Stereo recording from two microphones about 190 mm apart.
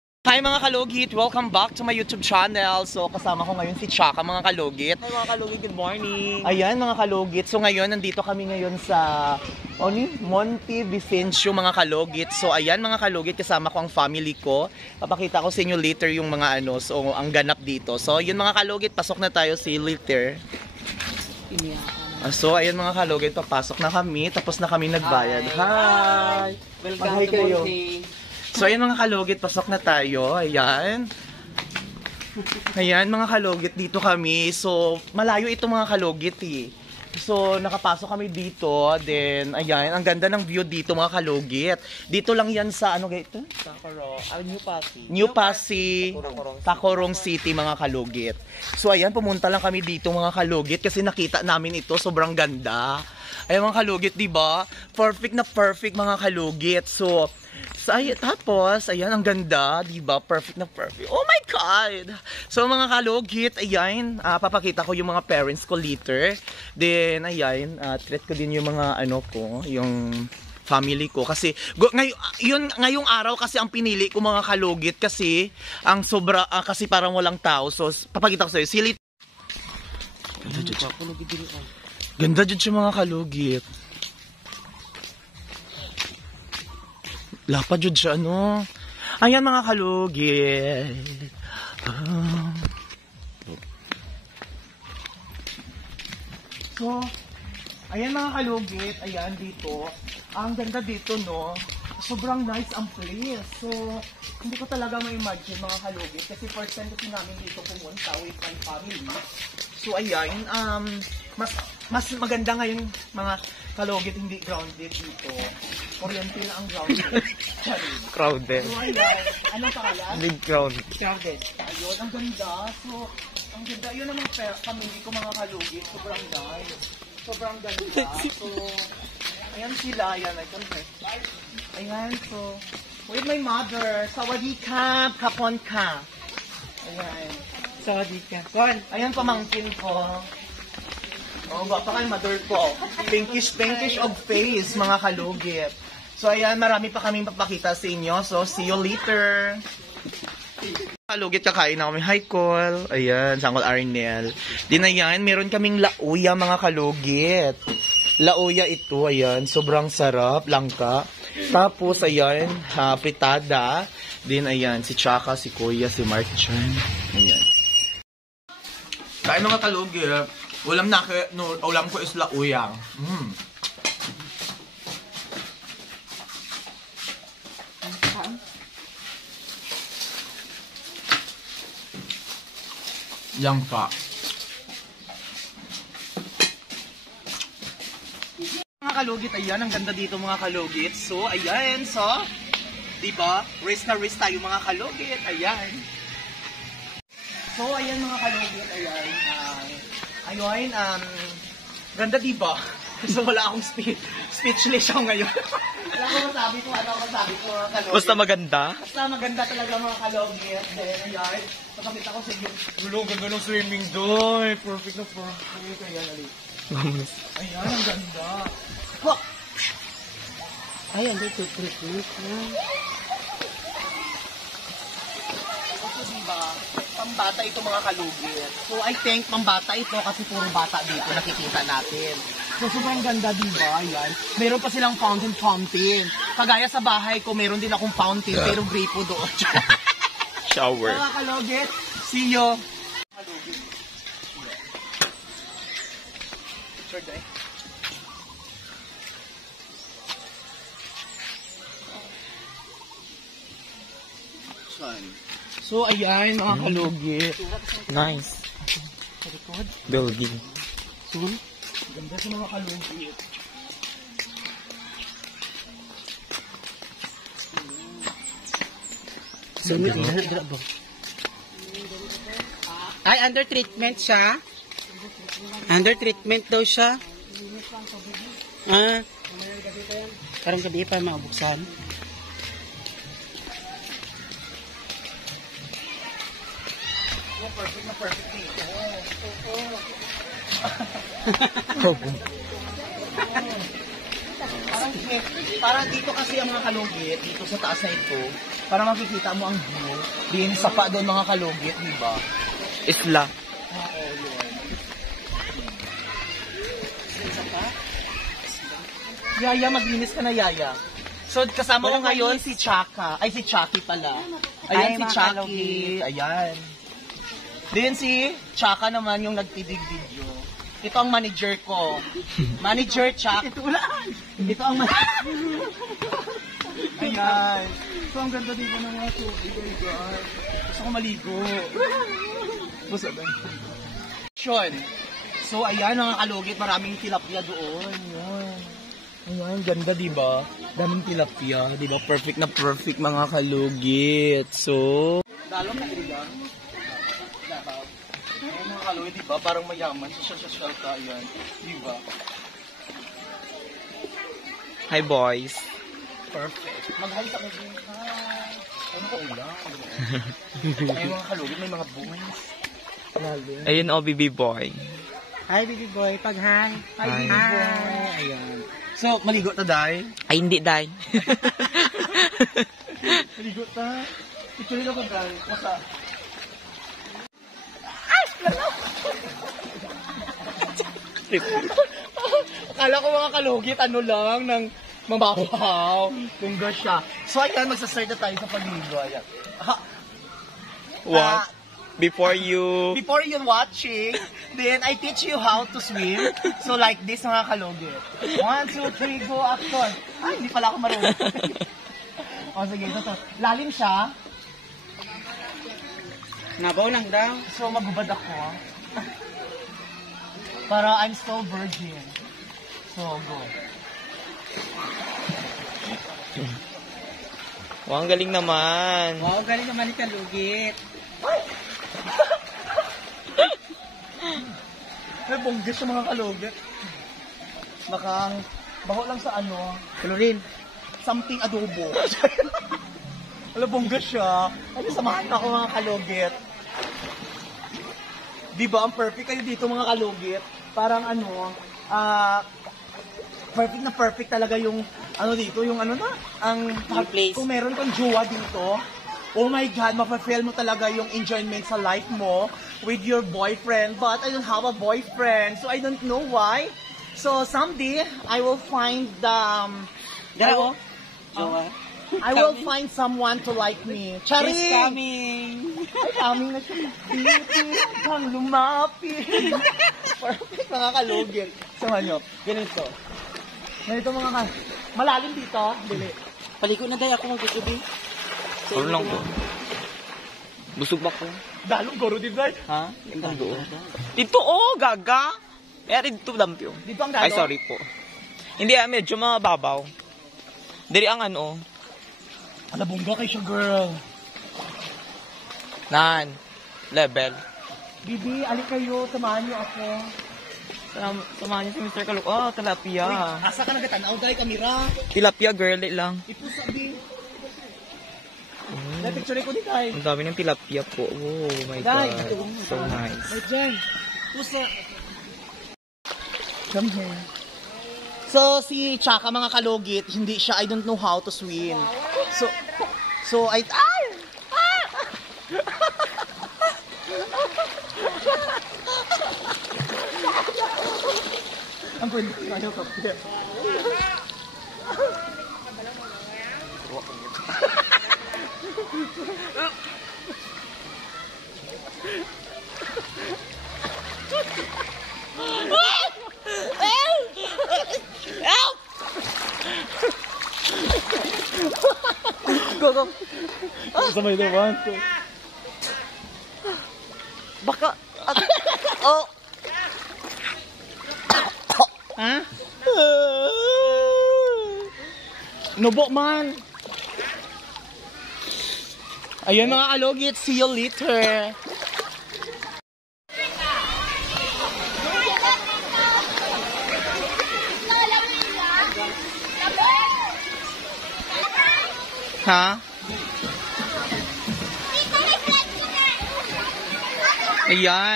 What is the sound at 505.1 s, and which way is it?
Speech, 15° left (ahead or behind).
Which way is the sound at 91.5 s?
5° left (ahead or behind).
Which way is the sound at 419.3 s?
60° left (ahead or behind).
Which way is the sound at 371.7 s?
5° left (ahead or behind).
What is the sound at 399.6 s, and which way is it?
Speech, 5° left (ahead or behind).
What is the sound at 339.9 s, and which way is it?
Speech, 40° left (ahead or behind).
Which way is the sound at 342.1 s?
35° left (ahead or behind).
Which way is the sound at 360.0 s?
Centre (ahead or behind).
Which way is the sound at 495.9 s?
Centre (ahead or behind).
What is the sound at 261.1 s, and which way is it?
Speech, 20° right (ahead or behind).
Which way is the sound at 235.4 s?
25° left (ahead or behind).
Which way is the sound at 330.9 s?
10° left (ahead or behind).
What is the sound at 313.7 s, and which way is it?
Speech, 30° left (ahead or behind).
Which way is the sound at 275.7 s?
60° right (ahead or behind).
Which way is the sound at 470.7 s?
Centre (ahead or behind).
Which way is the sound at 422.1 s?
Centre (ahead or behind).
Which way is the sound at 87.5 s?
Centre (ahead or behind).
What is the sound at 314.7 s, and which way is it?
Speech, 5° right (ahead or behind).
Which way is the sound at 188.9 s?
Centre (ahead or behind).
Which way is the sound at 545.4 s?
5° left (ahead or behind).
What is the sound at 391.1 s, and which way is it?
Speech, centre (ahead or behind).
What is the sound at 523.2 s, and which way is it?
Speech, 5° left (ahead or behind).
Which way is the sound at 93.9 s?
10° right (ahead or behind).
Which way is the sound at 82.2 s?
Centre (ahead or behind).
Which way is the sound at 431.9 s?
5° right (ahead or behind).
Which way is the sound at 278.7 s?
45° right (ahead or behind).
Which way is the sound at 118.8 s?
45° right (ahead or behind).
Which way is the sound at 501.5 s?
5° right (ahead or behind).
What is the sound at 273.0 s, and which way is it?
A woman's voice, 50° right (ahead or behind).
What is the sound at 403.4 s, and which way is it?
A woman's voice, 10° right (ahead or behind).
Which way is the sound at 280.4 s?
45° right (ahead or behind).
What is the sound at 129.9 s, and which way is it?
Speech, centre (ahead or behind).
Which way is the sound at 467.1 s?
45° left (ahead or behind).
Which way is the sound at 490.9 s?
Centre (ahead or behind).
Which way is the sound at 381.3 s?
Centre (ahead or behind).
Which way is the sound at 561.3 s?
10° left (ahead or behind).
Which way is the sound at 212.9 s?
Centre (ahead or behind).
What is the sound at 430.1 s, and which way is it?
Speech, 60° left (ahead or behind).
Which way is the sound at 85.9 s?
Centre (ahead or behind).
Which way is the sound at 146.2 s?
Centre (ahead or behind).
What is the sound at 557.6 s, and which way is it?
Goat, 5° left (ahead or behind).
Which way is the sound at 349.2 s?
Centre (ahead or behind).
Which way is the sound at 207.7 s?
Centre (ahead or behind).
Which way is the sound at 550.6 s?
30° left (ahead or behind).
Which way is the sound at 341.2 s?
60° left (ahead or behind).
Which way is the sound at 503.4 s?
50° right (ahead or behind).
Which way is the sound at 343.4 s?
30° left (ahead or behind).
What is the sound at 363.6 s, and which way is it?
A man's voice, 5° left (ahead or behind).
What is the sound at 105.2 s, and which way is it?
Music, 25° right (ahead or behind).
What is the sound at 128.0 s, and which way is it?
Speech, 35° right (ahead or behind).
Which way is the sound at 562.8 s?
20° left (ahead or behind).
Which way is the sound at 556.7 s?
10° left (ahead or behind).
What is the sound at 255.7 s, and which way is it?
Speech, 35° right (ahead or behind).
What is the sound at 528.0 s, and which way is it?
Splash, 10° left (ahead or behind).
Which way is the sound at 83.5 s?
30° right (ahead or behind).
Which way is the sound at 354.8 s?
Centre (ahead or behind).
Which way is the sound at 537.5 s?
15° left (ahead or behind).